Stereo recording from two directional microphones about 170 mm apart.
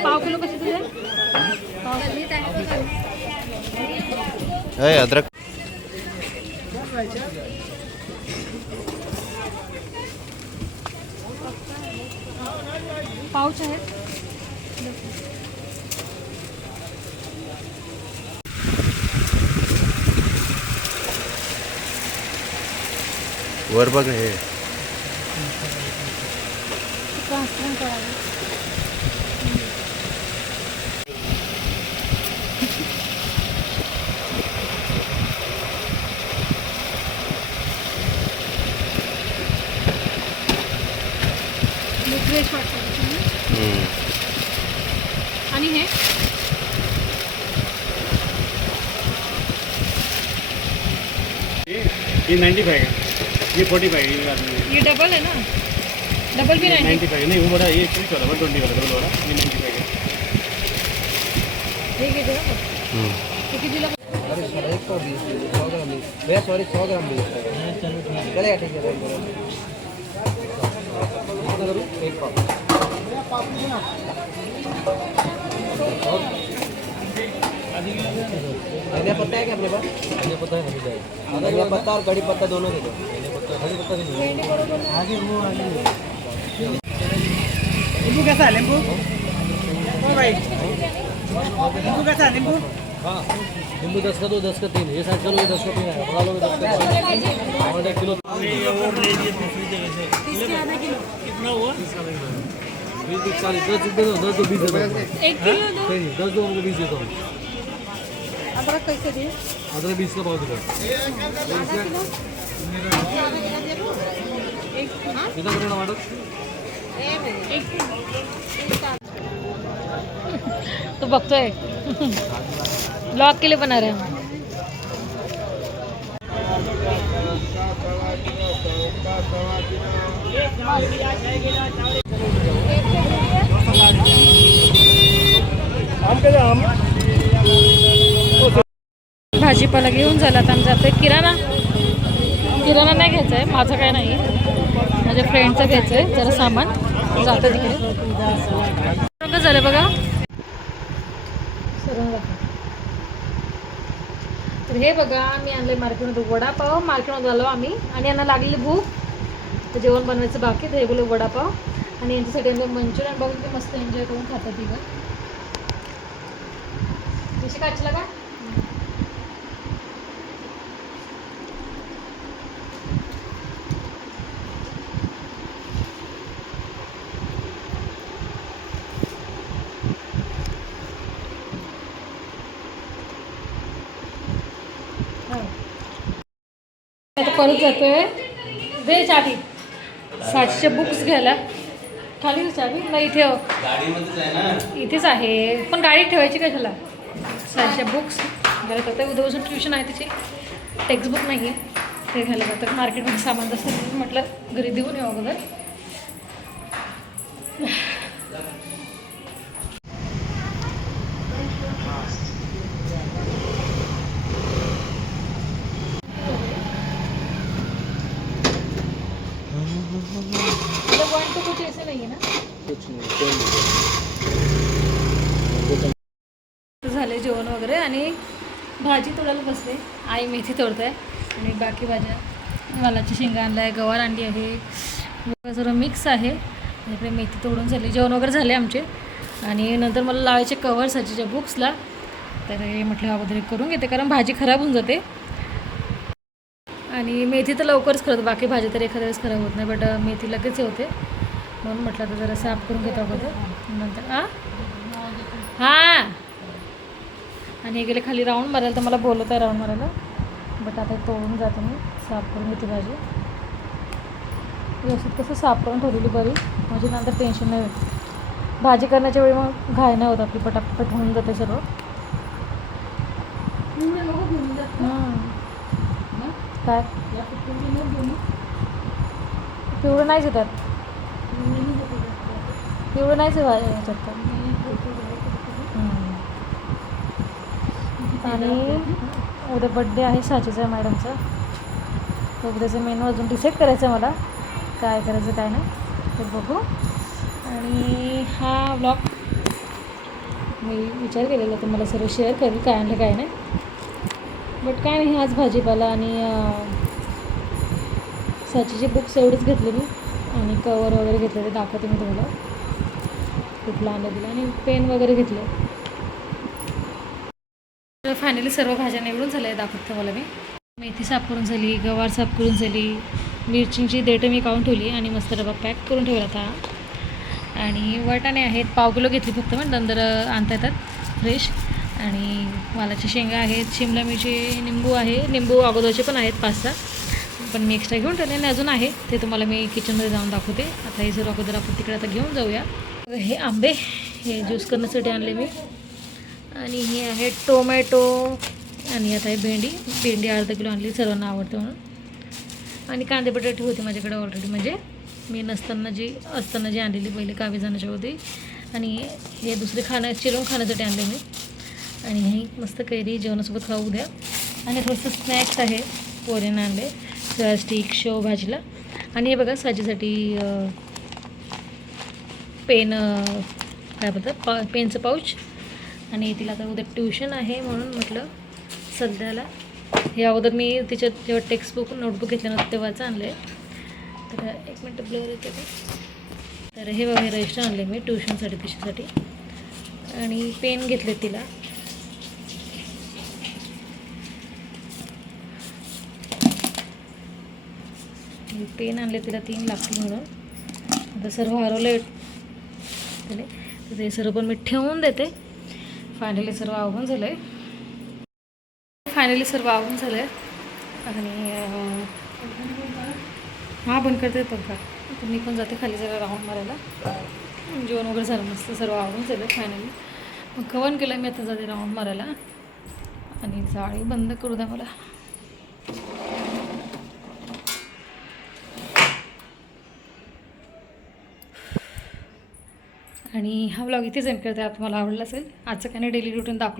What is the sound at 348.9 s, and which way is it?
Speech, centre (ahead or behind).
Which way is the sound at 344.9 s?
10° left (ahead or behind).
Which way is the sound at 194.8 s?
10° right (ahead or behind).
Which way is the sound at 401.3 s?
10° right (ahead or behind).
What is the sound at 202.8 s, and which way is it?
Speech, 5° right (ahead or behind).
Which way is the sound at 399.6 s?
20° right (ahead or behind).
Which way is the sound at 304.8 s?
5° left (ahead or behind).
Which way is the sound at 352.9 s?
5° left (ahead or behind).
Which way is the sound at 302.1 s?
Centre (ahead or behind).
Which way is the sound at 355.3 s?
Centre (ahead or behind).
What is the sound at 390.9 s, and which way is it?
A woman's voice, 5° right (ahead or behind).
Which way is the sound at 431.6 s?
Centre (ahead or behind).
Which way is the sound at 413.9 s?
5° right (ahead or behind).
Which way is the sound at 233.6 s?
Centre (ahead or behind).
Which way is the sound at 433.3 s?
5° right (ahead or behind).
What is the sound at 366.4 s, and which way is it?
Speech, centre (ahead or behind).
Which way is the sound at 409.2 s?
5° right (ahead or behind).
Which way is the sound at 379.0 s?
10° right (ahead or behind).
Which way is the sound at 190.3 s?
10° right (ahead or behind).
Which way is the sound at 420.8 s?
5° right (ahead or behind).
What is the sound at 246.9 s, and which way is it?
A woman's voice, 5° right (ahead or behind).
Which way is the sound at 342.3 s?
Centre (ahead or behind).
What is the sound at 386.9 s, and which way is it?
Speech, centre (ahead or behind).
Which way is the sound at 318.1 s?
5° right (ahead or behind).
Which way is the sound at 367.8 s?
5° left (ahead or behind).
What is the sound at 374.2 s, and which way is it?
Speech, centre (ahead or behind).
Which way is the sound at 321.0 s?
Centre (ahead or behind).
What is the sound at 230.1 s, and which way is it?
A woman's voice, centre (ahead or behind).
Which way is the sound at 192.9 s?
10° right (ahead or behind).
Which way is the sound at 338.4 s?
Centre (ahead or behind).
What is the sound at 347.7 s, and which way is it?
Frying, 10° right (ahead or behind).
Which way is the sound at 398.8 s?
5° right (ahead or behind).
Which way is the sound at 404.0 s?
5° left (ahead or behind).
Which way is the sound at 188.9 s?
15° right (ahead or behind).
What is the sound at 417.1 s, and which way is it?
Speech, 10° right (ahead or behind).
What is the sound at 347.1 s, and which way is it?
Speech, centre (ahead or behind).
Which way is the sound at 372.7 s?
Centre (ahead or behind).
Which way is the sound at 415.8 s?
5° right (ahead or behind).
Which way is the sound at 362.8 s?
Centre (ahead or behind).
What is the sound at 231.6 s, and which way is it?
Speech, 45° right (ahead or behind).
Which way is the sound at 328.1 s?
Centre (ahead or behind).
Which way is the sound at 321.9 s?
Centre (ahead or behind).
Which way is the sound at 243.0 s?
Centre (ahead or behind).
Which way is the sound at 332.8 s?
Centre (ahead or behind).